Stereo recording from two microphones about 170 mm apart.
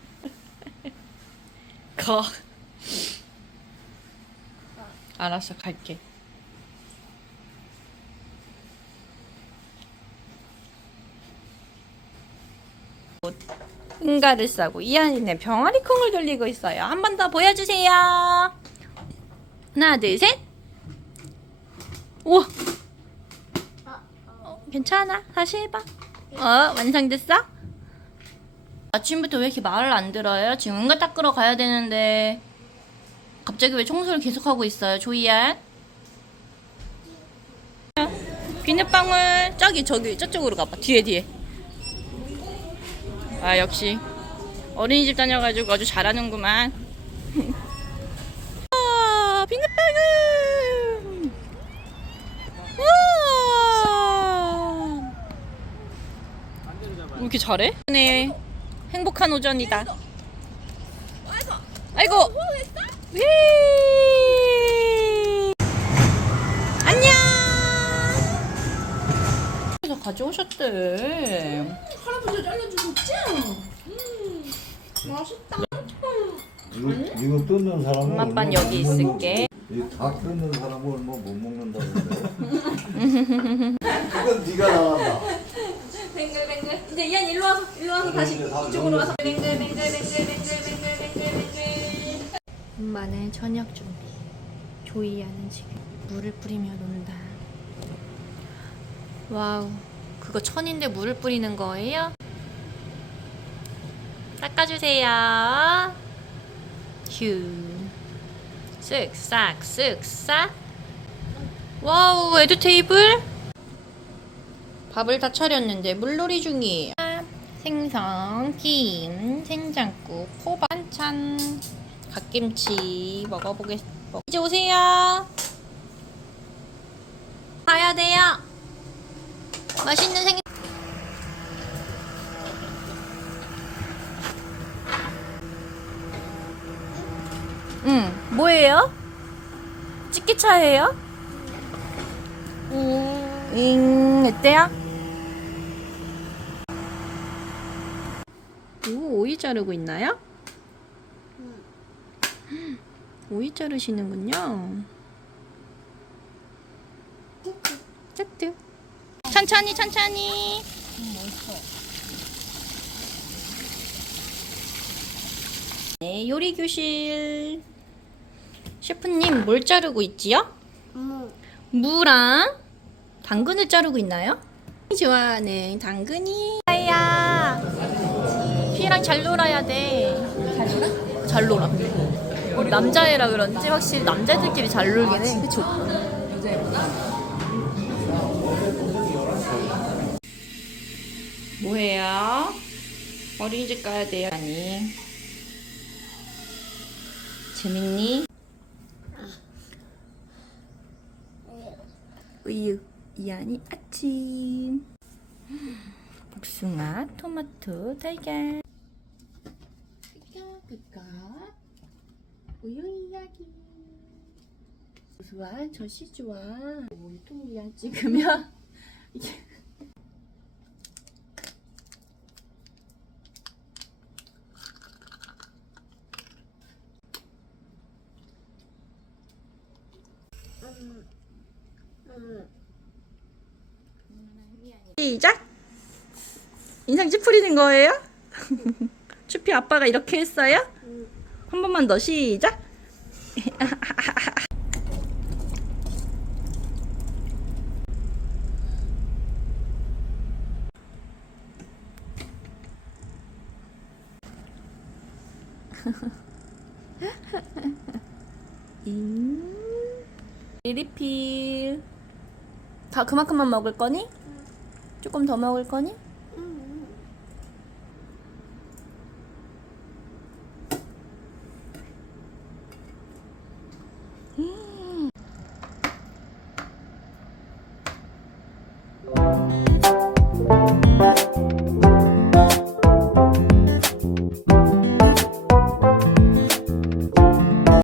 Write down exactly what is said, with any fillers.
가. 알았어, 갈게. 응가를 싸고 이한이는 병아리 콩을 돌리고 있어요. 한 번 더 보여주세요. 하나, 둘, 셋. 우와. 어, 괜찮아. 다시 해봐. 어, 완성됐어? 아침부터 왜 이렇게 말을 안 들어요? 지금 응가 닦으러 가야 되는데 갑자기 왜 청소를 계속하고 있어요, 조이안? 비눗방울 저기 저기 저쪽으로 가봐. 뒤에 뒤에. 아, 역시 어린이집 다녀가지고 아주 잘하는구만. 아, 비눗방울. 우와. 왜 이렇게 잘해? 네, 행복한 오전이다. 아이고. 위. 안녕. 그래서 가져오셨대. 할아버지가 잘라주셨지? 음, 맛있다. 이거, 이거 뜯는 사람은 엄마 아빠는 여기 있을게. 이거 다 뜯는 사람은 얼마 못 먹는다는데. 그건 네가 나간다. 뱅글뱅글. 이제 이한 일로 와서 일로 와서 다시 이쪽으로 와서 뱅글뱅글뱅글뱅글뱅글뱅글뱅글. 엄마는 저녁 준비. 조이야는 지금 물을 뿌리며 논다. 와우, 그거 천인데 물을 뿌리는 거예요? 닦아주세요. 휴. 쓱싹 쓱싹. 와우, 에드 테이블. 밥을 다 차렸는데 물놀이 중이에요. 생선, 김, 생장국, 포 반찬, 갓김치 먹어보겠습니다. 이제 오세요. 가야 돼요. 맛있는 생 응, 뭐예요? 찌개차예요? 음, 잉, 어때요? 오, 오이 자르고 있나요? 응. 오이 자르시는군요. 뚜뚜. 천천히 천천히. 음, 멋있어. 네, 요리 교실. 셰프님, 뭘 자르고 있지요? 무. 무랑 당근을 자르고 있나요? 좋아하는 당근이. 아야, 피랑 잘 놀아야 돼. 잘 놀아? 잘 놀아. 남자애라 그런지 확실히 남자들끼리 잘 놀긴 해. 그쵸? 여자애보다? 뭐해요? 어린이집 가야 돼요. 아니, 재밌니? 우유, 이한이 아침. 복숭아, 토마토, 달걀. 그까 우유 이야기. 좋아, 젖이 좋아. 오, 유통기한 찍으면 이게 시작! 인상 찌푸리는 거예요? 추피 아빠가 이렇게 했어요? 응. 한 번만 더 시작! 음. 리필. 다 그만큼만 먹을 거니? 응. 조금 더 먹을 거니? 응. 음.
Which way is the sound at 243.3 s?
5° left (ahead or behind).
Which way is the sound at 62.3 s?
40° right (ahead or behind).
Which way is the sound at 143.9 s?
15° right (ahead or behind).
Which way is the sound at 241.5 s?
5° left (ahead or behind).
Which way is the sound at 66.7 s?
5° left (ahead or behind).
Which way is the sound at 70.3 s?
15° left (ahead or behind).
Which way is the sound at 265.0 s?
15° right (ahead or behind).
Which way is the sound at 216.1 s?
10° left (ahead or behind).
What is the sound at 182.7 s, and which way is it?
A woman's voice, 5° right (ahead or behind).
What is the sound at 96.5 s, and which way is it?
A woman's voice, centre (ahead or behind).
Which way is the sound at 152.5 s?
Centre (ahead or behind).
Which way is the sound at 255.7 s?
15° left (ahead or behind).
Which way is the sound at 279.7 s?
Centre (ahead or behind).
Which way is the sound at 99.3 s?
10° right (ahead or behind).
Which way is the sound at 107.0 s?
Centre (ahead or behind).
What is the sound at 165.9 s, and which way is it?
Speech, 5° right (ahead or behind).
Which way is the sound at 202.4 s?
15° left (ahead or behind).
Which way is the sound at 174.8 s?
50° right (ahead or behind).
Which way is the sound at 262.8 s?
20° right (ahead or behind).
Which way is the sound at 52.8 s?
Centre (ahead or behind).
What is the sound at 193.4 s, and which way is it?
Speech, 5° right (ahead or behind).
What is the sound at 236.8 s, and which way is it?
Speech, 20° left (ahead or behind).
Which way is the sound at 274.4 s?
15° left (ahead or behind).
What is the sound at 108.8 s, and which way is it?
A woman's voice, centre (ahead or behind).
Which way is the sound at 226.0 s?
10° right (ahead or behind).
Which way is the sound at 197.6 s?
5° right (ahead or behind).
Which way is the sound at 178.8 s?
Centre (ahead or behind).